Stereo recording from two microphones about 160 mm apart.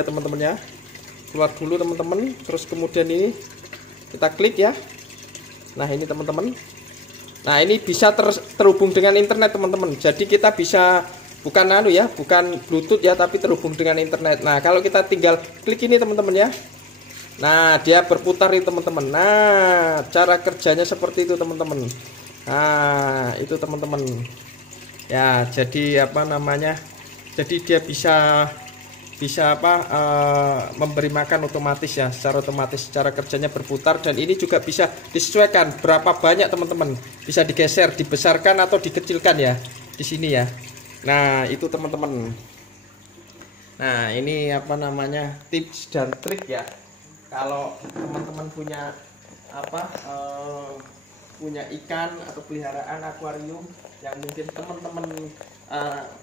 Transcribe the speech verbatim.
teman-teman ya. Keluar dulu teman-teman, terus kemudian ini kita klik ya. Nah ini teman-teman. Nah ini bisa ter terhubung dengan internet teman-teman. Jadi kita bisa bukan anu ya, bukan Bluetooth ya, tapi terhubung dengan internet. Nah kalau kita tinggal klik ini teman-teman ya. Nah dia berputar ini teman-teman. Nah cara kerjanya seperti itu teman-teman. Nah itu teman-teman ya. Jadi apa namanya, jadi dia bisa bisa apa uh, memberi makan otomatis ya, secara otomatis. Cara kerjanya berputar, dan ini juga bisa disesuaikan berapa banyak teman-teman, bisa digeser, dibesarkan atau dikecilkan ya di sini ya. Nah itu teman-teman. Nah ini apa namanya, tips dan trik ya. Kalau teman-teman punya apa uh, punya ikan atau peliharaan akuarium yang mungkin teman-teman uh,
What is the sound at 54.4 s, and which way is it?
Speech, 10° left (ahead or behind).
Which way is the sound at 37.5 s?
50° left (ahead or behind).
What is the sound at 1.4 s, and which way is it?
Speech, 35° left (ahead or behind).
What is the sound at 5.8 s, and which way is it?
Speech, 30° left (ahead or behind).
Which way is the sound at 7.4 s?
30° left (ahead or behind).